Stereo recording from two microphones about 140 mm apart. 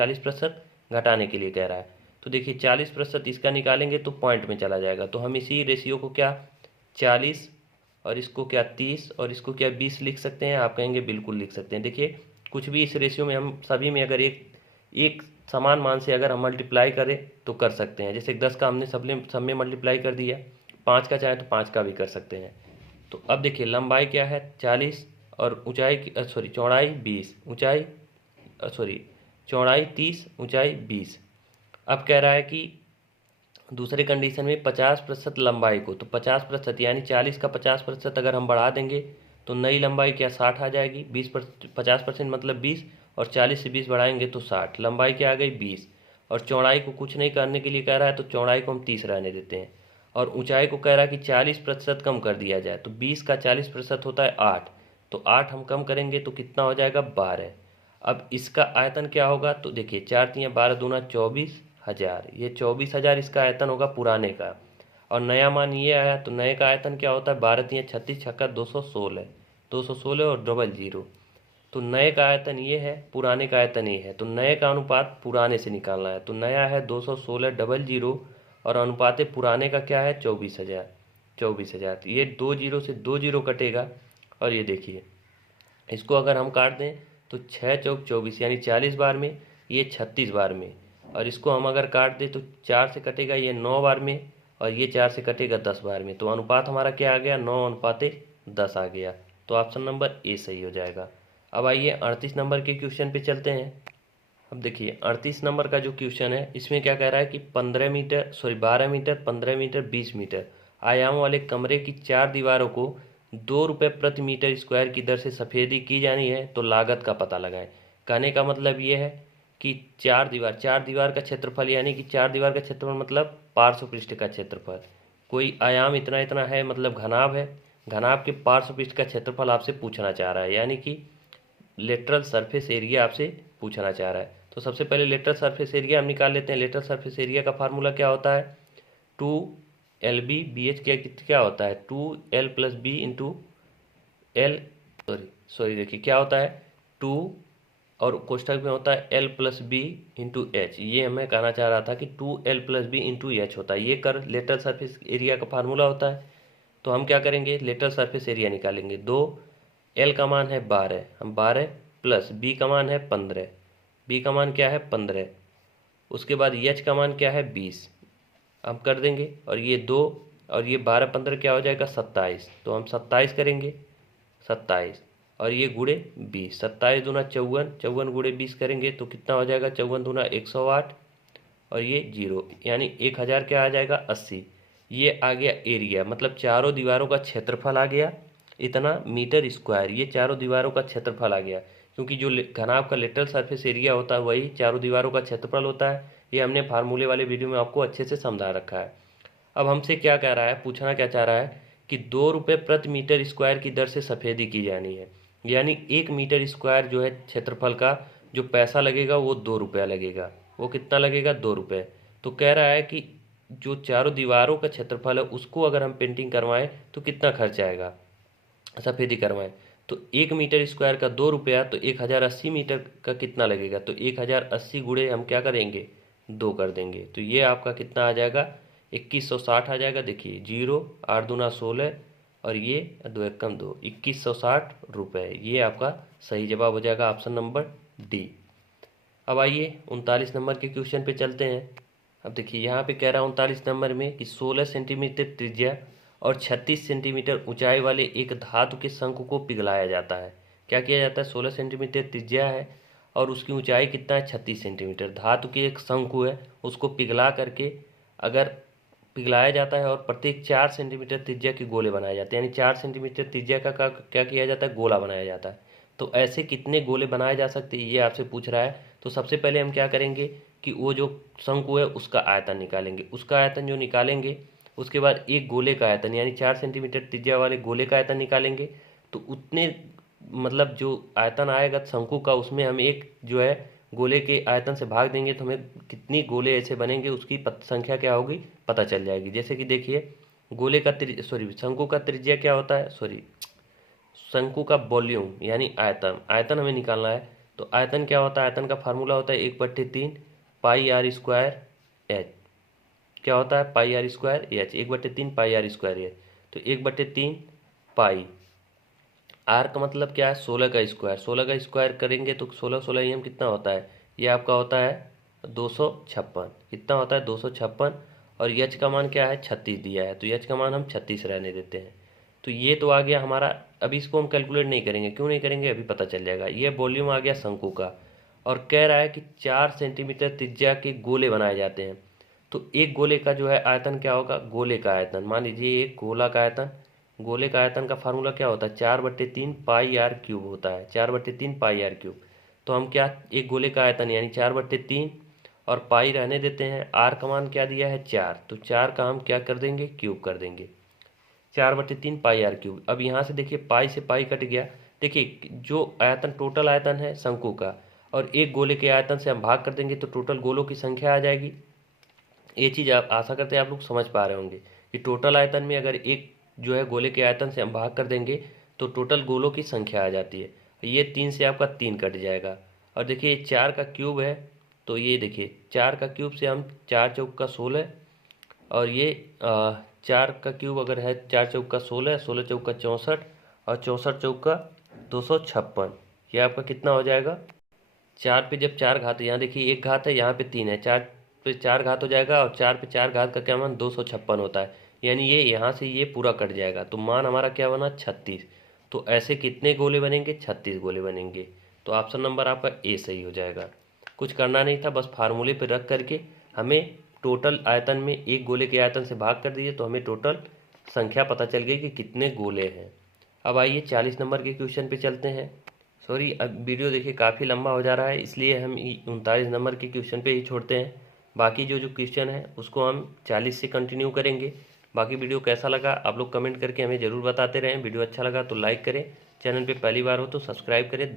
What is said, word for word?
चालीस प्रतिशत घटाने के लिए कह रहा है। तो देखिए चालीस प्रतिशत इसका निकालेंगे तो पॉइंट में चला जाएगा, तो हम इसी रेशियो को क्या चालीस और इसको क्या तीस और इसको क्या बीस लिख सकते हैं। आप कहेंगे बिल्कुल लिख सकते हैं। देखिए कुछ भी इस रेशियो में हम सभी में अगर एक एक समान मान से अगर हम मल्टीप्लाई करें तो कर सकते हैं। जैसे दस का हमने सब सब में मल्टीप्लाई कर दिया, पाँच का चाहे तो पाँच का भी कर सकते हैं। तो अब देखिए लंबाई क्या है चालीस और ऊंचाई सॉरी चौड़ाई बीस, ऊंचाई सॉरी चौड़ाई तीस, ऊंचाई बीस। अब कह रहा है कि दूसरे कंडीशन में पचास प्रतिशत लंबाई को, तो पचास प्रतिशत यानी चालीस का पचास प्रतिशत अगर हम बढ़ा देंगे तो नई लंबाई क्या साठ आ जाएगी। बीस पचास परसेंट मतलब बीस और चालीस से बीस बढ़ाएंगे तो साठ, लंबाई क्या आ गई बीस। और चौड़ाई को कुछ नहीं करने के लिए कह रहा है तो चौड़ाई को हम तीस रहने देते हैं। और ऊंचाई को कह रहा है कि चालीस प्रतिशत कम कर दिया जाए, तो बीस का चालीस प्रतिशत होता है आठ, तो आठ हम कम करेंगे तो कितना हो जाएगा बारह। अब इसका आयतन क्या होगा, तो देखिए चार तीन बारह दूना चौबीस हज़ार, ये चौबीस हज़ार इसका आयतन होगा पुराने का। और नया मान ये आया तो नए का आयतन क्या होता है बारह तीन छत्तीस छक्का दो सौ सोलह, दो सौ सोलह और डबल जीरो। तो नए का आयतन ये है, पुराने का आयतन ये है, तो नए का अनुपात पुराने से निकालना है। तो नया है दो सौ सोलह डबल जीरो और अनुपात पुराने का क्या है चौबीस हज़ार, चौबीस हज़ार। तो ये दो जीरो से दो जीरो कटेगा और ये देखिए इसको अगर हम काट दें तो छः चौक चौबीस यानी चालीस बार में, ये छत्तीस बार में। और इसको हम अगर काट दें तो चार से कटेगा ये नौ बार में और ये चार से कटेगा दस बार में। तो अनुपात हमारा क्या आ गया नौ अनुपात दस आ गया। तो ऑप्शन नंबर ए सही हो जाएगा। अब आइए अड़तीस नंबर के क्वेश्चन पे चलते हैं। अब देखिए अड़तीस नंबर का जो क्वेश्चन है इसमें क्या कह रहा है कि पंद्रह मीटर सॉरी बारह मीटर पंद्रह मीटर बीस मीटर आयामों वाले कमरे की चार दीवारों को दो रुपये प्रति मीटर स्क्वायर की दर से सफ़ेदी की जानी है, तो लागत का पता लगाएं। कहने का मतलब ये है कि चार दीवार चार दीवार का क्षेत्रफल यानी कि चार दीवार का क्षेत्रफल मतलब पार्श्व पृष्ठ का क्षेत्रफल। कोई आयाम इतना इतना है मतलब घनाभ है, घनाभ के पार्श्व पृष्ठ का क्षेत्रफल आपसे पूछना चाह रहा है, यानी कि लेटरल सरफेस एरिया आपसे पूछना चाह रहा है। तो सबसे पहले लेटरल सरफेस एरिया हम निकाल लेते हैं। लेटरल सरफेस एरिया का फार्मूला क्या होता है to L B B H क्या क्या होता है to L plus B into L sorry sorry देखिए क्या होता है टू और कोष्ठक में होता है L plus B into H. ये हमें कहना चाह रहा था कि to L plus B into H होता है, ये कर लेटरल सरफेस एरिया का फार्मूला होता है। तो हम क्या करेंगे लेटरल सरफेस एरिया निकालेंगे। दो एल का मान है बारह, हम बारह प्लस बी का मान है पंद्रह, बी का मान क्या है पंद्रह, उसके बाद एच का मान क्या है बीस हम कर देंगे। और ये दो और ये बारह पंद्रह क्या हो जाएगा सत्ताईस, तो हम सत्ताईस करेंगे सत्ताईस और ये गुड़े बीस, सत्ताईस दूना चौवन, चौवन गुड़े बीस करेंगे तो कितना हो जाएगा चौवन दूना एक सौ आठ और ये जीरो यानी एक हज़ार क्या आ जाएगा अस्सी। ये आ गया एरिया मतलब चारों दीवारों का क्षेत्रफल आ गया इतना मीटर स्क्वायर, ये चारों दीवारों का क्षेत्रफल आ गया। क्योंकि जो घनाभ का लेटरल सरफेस एरिया होता है वही चारों दीवारों का क्षेत्रफल होता है। ये हमने फार्मूले वाले वीडियो में आपको अच्छे से समझा रखा है। अब हमसे क्या कह रहा है पूछना क्या चाह रहा है कि दो रुपये प्रति मीटर स्क्वायर की दर से सफ़ेदी की जानी है, यानी एक मीटर स्क्वायर जो है क्षेत्रफल का जो पैसा लगेगा वो दो रुपया लगेगा। वो कितना लगेगा दो रुपये। तो कह रहा है कि जो चारों दीवारों का क्षेत्रफल है उसको अगर हम पेंटिंग करवाएं तो कितना खर्च आएगा। सफ़ेदी करवाएं तो एक मीटर स्क्वायर का दो रुपया, तो एक हज़ार अस्सी मीटर का कितना लगेगा, तो एक हज़ार अस्सी गुणे हम क्या करेंगे, दो कर देंगे, तो ये आपका कितना आ जाएगा, इक्कीस सौ साठ आ जाएगा। देखिए जीरो आठ दूना सोलह और ये दो एक कम दो, इक्कीस सौ साठ रुपये, ये आपका सही जवाब हो जाएगा ऑप्शन नंबर डी। अब आइए उनतालीस नंबर के क्वेश्चन पे चलते हैं। अब देखिए यहाँ पे कह रहा है उनतालीस नंबर में कि सोलह सेंटीमीटर त्रिज्या और छत्तीस सेंटीमीटर ऊंचाई वाले एक धातु के शंकु को पिघलाया जाता है। क्या किया जाता है, सोलह सेंटीमीटर त्रिज्या है और उसकी ऊंचाई कितना है, छत्तीस सेंटीमीटर, धातु की एक शंकु है, उसको पिघला करके अगर पिघलाया जाता है और प्रत्येक चार सेंटीमीटर त्रिज्या के गोले बनाए जाते हैं, यानी चार सेंटीमीटर त्रिज्या का, का क्या किया जाता है, गोला बनाया जाता है। तो ऐसे कितने गोले बनाए जा सकते हैं, ये आपसे पूछ रहा है। तो सबसे पहले हम क्या करेंगे कि वो जो शंकु है उसका आयतन निकालेंगे, उसका आयतन जो निकालेंगे उसके बाद एक गोले का आयतन यानी चार सेंटीमीटर त्रिज्या वाले गोले का आयतन निकालेंगे, तो उतने मतलब जो आयतन आएगा शंकु का उसमें हम एक जो है गोले के आयतन से भाग देंगे, तो हमें कितनी गोले ऐसे बनेंगे उसकी संख्या क्या होगी पता चल जाएगी। जैसे कि देखिए गोले का सॉरी शंकु का त्रिज्या क्या होता है, सॉरी शंकु का वॉल्यूम यानी आयतन, आयतन हमें निकालना है। तो आयतन क्या होता है, आयतन का फार्मूला होता है एक बट्टे तीन पाई आर स्क्वायर एच, क्या होता है पाई आर स्क्वायर एच, एक बट्टे तीन पाई आर स्क्वायर एच। तो एक बट्टे तीन पाई आर का मतलब क्या है, सोलह का स्क्वायर, सोलह का स्क्वायर करेंगे तो सोलह सोलह एम कितना होता है, ये आपका होता है दो सौ छप्पन, कितना होता है दो सौ छप्पन, और एच का मान क्या है छत्तीस दिया है, तो एच का मान हम छत्तीस रहने देते हैं। तो ये तो आ गया हमारा, अभी इसको हम कैलकुलेट नहीं करेंगे, क्यों नहीं करेंगे अभी पता चल जाएगा। ये वॉल्यूम आ गया शंकु का, और कह रहा है कि चार सेंटीमीटर त्रिज्या के गोले बनाए जाते हैं, तो एक गोले का जो है आयतन क्या होगा, गोले का आयतन, मान लीजिए एक गोला का आयतन, गोले का आयतन का फार्मूला क्या होता है, चार बट्टे तीन पाई आर क्यूब होता है, चार बट्टे तीन पाई आर क्यूब। तो हम क्या एक गोले का आयतन यानी चार बट्टे तीन और पाई रहने देते हैं, आर का मान क्या दिया है चार, तो चार का हम क्या कर देंगे क्यूब कर देंगे, चार बट्टे तीन पाई आर क्यूब। अब यहाँ से देखिए पाई से पाई कट गया, देखिए जो आयतन टोटल आयतन है शंकु का और एक गोले के आयतन से हम भाग कर देंगे तो टोटल गोलों की संख्या आ जाएगी। ये चीज़ आप आशा करते हैं आप लोग समझ पा रहे होंगे कि टोटल आयतन में अगर एक जो है गोले के आयतन से हम भाग कर देंगे तो टोटल गोलों की संख्या आ जाती है। ये तीन से आपका तीन कट जाएगा, और देखिए चार का क्यूब है, तो ये देखिए चार का क्यूब से हम चार चौक का सोलह, और ये आ, चार का क्यूब अगर है चार चौक का सोलह, सोलह चौक का चौंसठ और चौंसठ चौक का दो सौ छप्पन, ये आपका कितना हो जाएगा, चार पे जब चार घात, यहाँ देखिए एक घात है यहाँ पे तीन है, चार पे चार घात हो जाएगा और चार पे चार घात का क्या मान दो सौ छप्पन होता है, यानी ये यहाँ से ये पूरा कट जाएगा, तो मान हमारा क्या बना छत्तीस। तो ऐसे कितने गोले बनेंगे, छत्तीस गोले बनेंगे। तो ऑप्शन नंबर आपका ए सही हो जाएगा। कुछ करना नहीं था, बस फार्मूले पे रख करके हमें टोटल आयतन में एक गोले के आयतन से भाग कर दिए तो हमें टोटल संख्या पता चल गई कि कितने गोले हैं। अब आइए चालीस नंबर के क्वेश्चन पे चलते हैं। सॉरी अब वीडियो देखिए काफ़ी लंबा हो जा रहा है, इसलिए हम उनतालीस नंबर के क्वेश्चन पे ही छोड़ते हैं, बाकी जो जो क्वेश्चन है उसको हम चालीस से कंटिन्यू करेंगे। बाकी वीडियो कैसा लगा आप लोग कमेंट करके हमें ज़रूर बताते रहें। वीडियो अच्छा लगा तो लाइक करें, चैनल पे पहली बार हो तो सब्सक्राइब करें।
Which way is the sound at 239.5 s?
35° right (ahead or behind).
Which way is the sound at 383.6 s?
20° right (ahead or behind).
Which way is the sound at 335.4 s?
25° right (ahead or behind).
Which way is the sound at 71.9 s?
30° right (ahead or behind).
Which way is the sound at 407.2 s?
25° right (ahead or behind).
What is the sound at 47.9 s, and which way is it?
Speech, 30° right (ahead or behind).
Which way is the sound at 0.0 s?
30° right (ahead or behind).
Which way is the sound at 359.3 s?
30° right (ahead or behind).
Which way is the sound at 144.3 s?
30° right (ahead or behind).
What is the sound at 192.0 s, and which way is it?
Speech, 35° right (ahead or behind).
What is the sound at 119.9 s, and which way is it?
Speech, 30° right (ahead or behind).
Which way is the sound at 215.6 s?
30° right (ahead or behind).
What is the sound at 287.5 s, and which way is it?
Speech, 25° right (ahead or behind).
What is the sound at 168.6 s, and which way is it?
Speech, 30° right (ahead or behind).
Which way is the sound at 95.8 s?
30° right (ahead or behind).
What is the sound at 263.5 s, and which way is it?
Speech, 25° right (ahead or behind).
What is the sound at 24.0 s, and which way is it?
Speech, 30° right (ahead or behind).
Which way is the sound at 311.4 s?
30° right (ahead or behind).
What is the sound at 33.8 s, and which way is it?
Speech, 30° right (ahead or behind).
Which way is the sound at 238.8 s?
30° right (ahead or behind).